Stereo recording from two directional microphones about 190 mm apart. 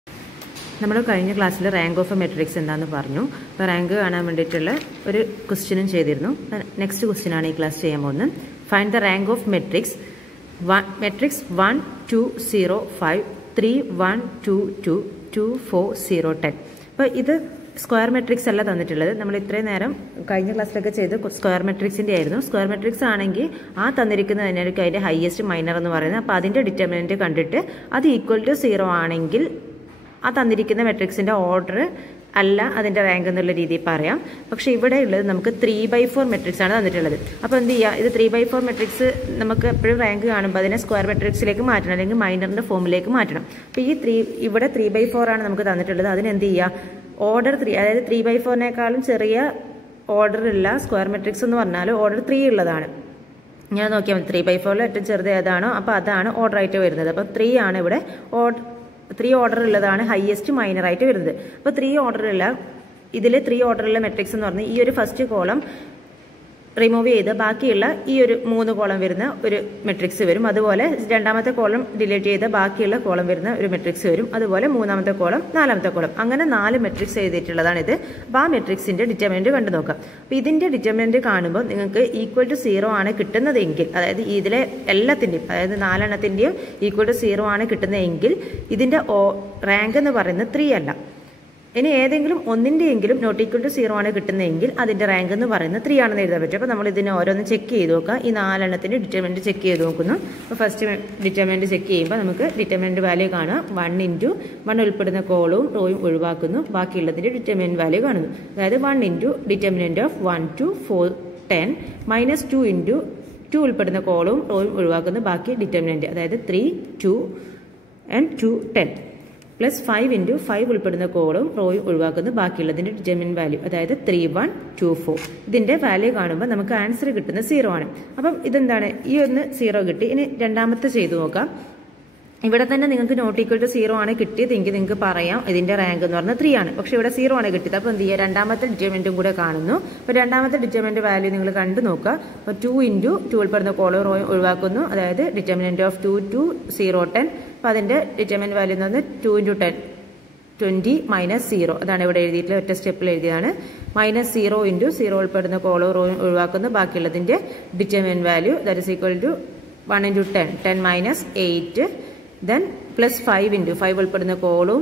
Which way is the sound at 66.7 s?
5° right (ahead or behind).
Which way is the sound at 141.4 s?
15° right (ahead or behind).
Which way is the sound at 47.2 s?
10° right (ahead or behind).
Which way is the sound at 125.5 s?
15° right (ahead or behind).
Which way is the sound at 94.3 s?
5° right (ahead or behind).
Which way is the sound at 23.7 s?
5° right (ahead or behind).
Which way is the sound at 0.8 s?
10° right (ahead or behind).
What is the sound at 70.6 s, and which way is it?
A woman's voice, 5° right (ahead or behind).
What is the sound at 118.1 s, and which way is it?
A woman's voice, 15° right (ahead or behind).